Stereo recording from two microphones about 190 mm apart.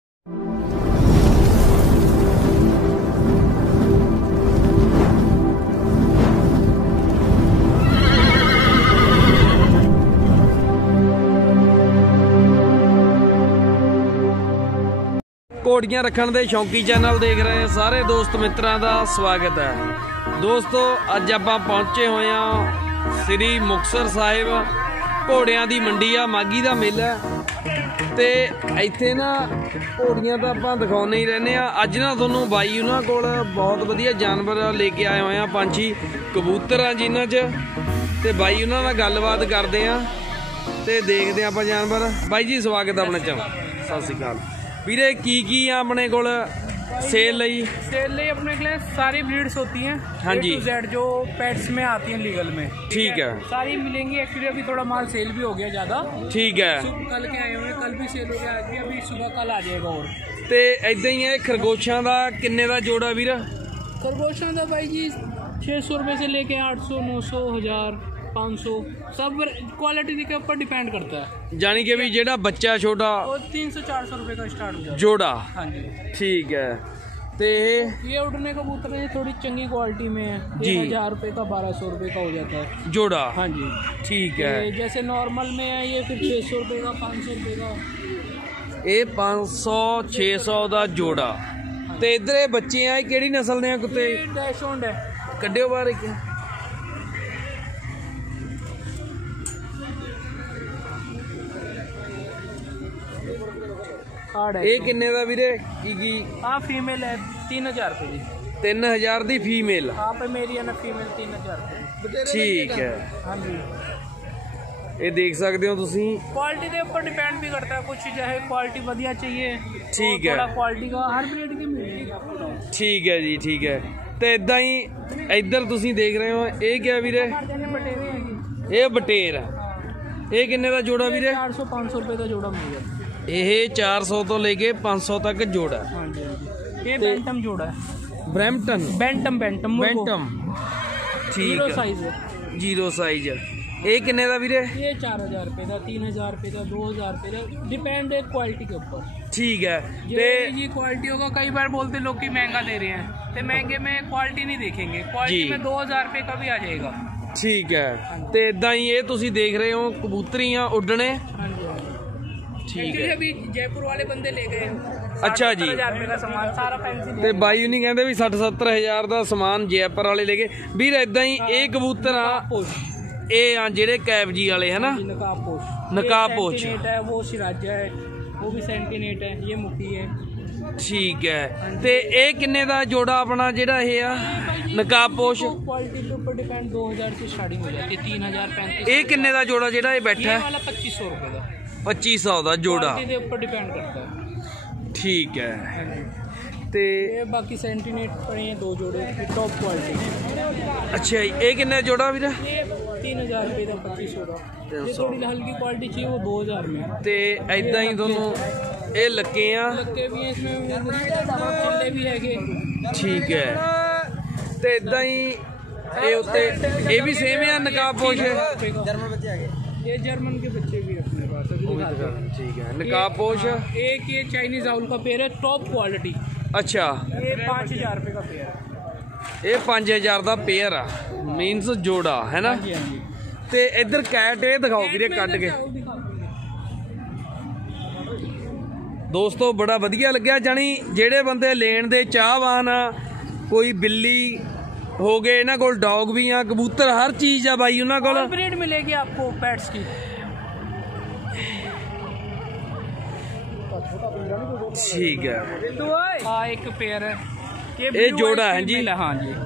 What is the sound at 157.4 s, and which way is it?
Speech, 20° right (ahead or behind).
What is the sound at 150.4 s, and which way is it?
Speech, 65° left (ahead or behind).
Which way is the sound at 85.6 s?
25° right (ahead or behind).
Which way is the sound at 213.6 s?
15° left (ahead or behind).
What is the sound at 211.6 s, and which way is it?
Speech, 60° left (ahead or behind).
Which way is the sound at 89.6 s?
5° left (ahead or behind).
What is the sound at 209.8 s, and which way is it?
Speech, 60° left (ahead or behind).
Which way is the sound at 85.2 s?
40° right (ahead or behind).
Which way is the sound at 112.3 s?
10° right (ahead or behind).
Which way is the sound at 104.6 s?
20° right (ahead or behind).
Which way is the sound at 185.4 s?
25° left (ahead or behind).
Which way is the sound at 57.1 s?
65° right (ahead or behind).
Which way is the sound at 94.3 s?
20° right (ahead or behind).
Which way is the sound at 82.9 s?
Centre (ahead or behind).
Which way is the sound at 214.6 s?
10° right (ahead or behind).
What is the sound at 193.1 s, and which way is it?
A man's voice, 35° left (ahead or behind).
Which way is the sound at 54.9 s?
20° right (ahead or behind).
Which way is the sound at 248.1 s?
10° left (ahead or behind).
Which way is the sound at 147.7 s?
35° left (ahead or behind).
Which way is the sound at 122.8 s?
10° right (ahead or behind).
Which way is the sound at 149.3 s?
10° right (ahead or behind).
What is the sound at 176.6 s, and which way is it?
A man's voice, 45° left (ahead or behind).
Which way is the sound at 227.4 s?
10° left (ahead or behind).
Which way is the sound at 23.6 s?
Centre (ahead or behind).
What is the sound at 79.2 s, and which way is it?
A man's voice, 25° right (ahead or behind).